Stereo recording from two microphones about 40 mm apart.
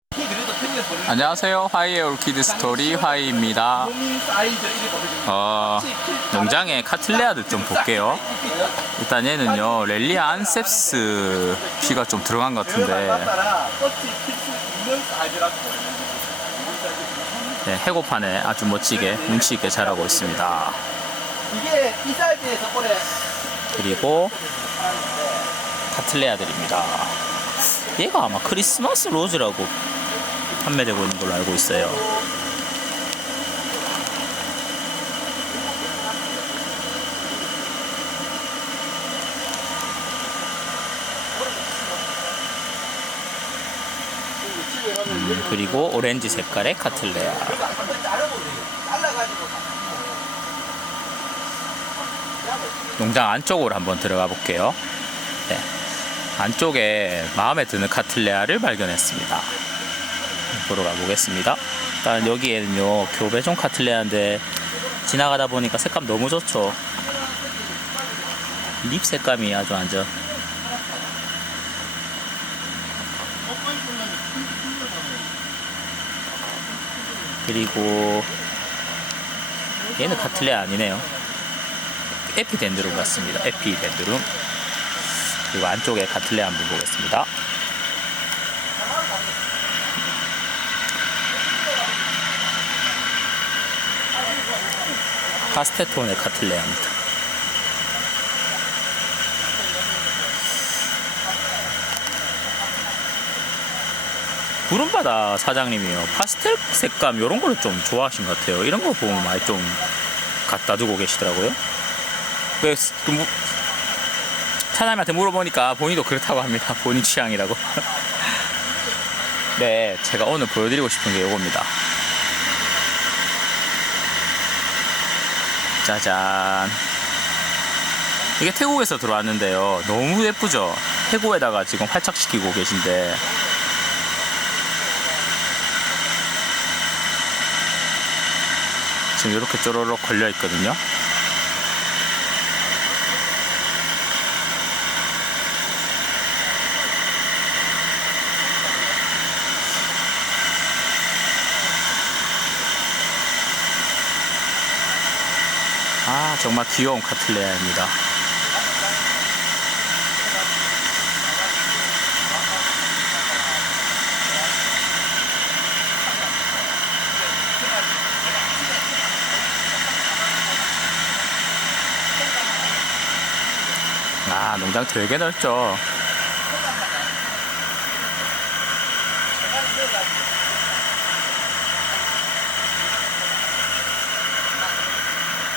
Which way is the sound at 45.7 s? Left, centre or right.
Centre.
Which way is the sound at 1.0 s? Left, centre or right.
Centre.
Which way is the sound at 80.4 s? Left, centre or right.
Centre.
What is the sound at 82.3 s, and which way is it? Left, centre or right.
Speech, centre.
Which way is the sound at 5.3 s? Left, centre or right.
Centre.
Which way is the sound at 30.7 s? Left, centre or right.
Centre.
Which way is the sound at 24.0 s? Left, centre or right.
Left.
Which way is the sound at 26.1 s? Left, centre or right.
Centre.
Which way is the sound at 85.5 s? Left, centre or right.
Centre.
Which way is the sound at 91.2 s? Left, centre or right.
Left.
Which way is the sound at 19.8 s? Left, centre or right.
Centre.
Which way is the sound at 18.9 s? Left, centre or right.
Centre.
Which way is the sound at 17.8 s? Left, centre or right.
Centre.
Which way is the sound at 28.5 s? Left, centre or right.
Centre.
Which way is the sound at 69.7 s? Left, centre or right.
Left.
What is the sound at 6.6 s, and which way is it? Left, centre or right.
Speech, centre.